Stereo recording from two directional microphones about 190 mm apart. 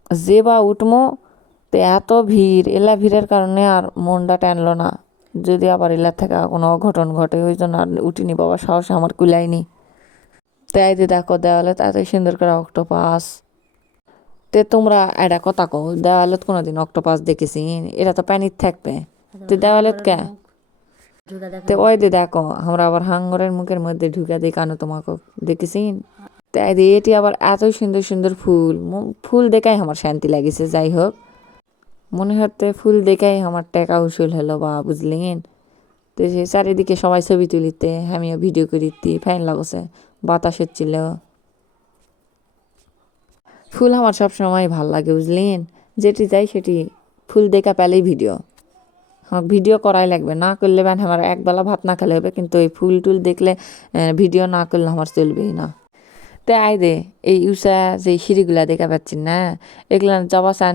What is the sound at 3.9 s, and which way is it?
Speech, 25° left (ahead or behind).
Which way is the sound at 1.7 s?
40° left (ahead or behind).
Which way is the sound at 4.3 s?
40° left (ahead or behind).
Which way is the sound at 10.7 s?
45° left (ahead or behind).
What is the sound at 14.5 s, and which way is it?
Speech, 40° left (ahead or behind).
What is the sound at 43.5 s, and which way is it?
Speech, 45° left (ahead or behind).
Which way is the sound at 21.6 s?
35° left (ahead or behind).